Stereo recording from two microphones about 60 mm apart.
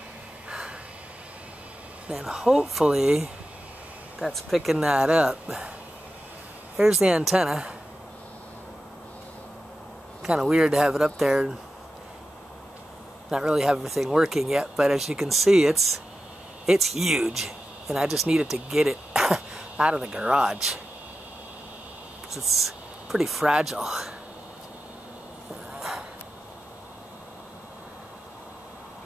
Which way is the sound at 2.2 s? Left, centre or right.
Centre.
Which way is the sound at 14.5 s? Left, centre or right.
Centre.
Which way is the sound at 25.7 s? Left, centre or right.
Centre.